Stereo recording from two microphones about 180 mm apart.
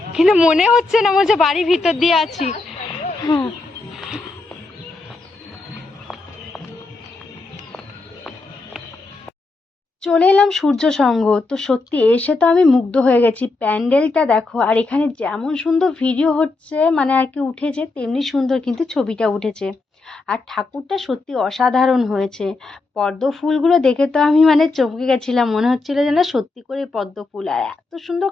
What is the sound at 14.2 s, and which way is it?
A woman's voice, 5° left (ahead or behind).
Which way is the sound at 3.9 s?
Centre (ahead or behind).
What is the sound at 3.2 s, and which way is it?
Speech, 20° left (ahead or behind).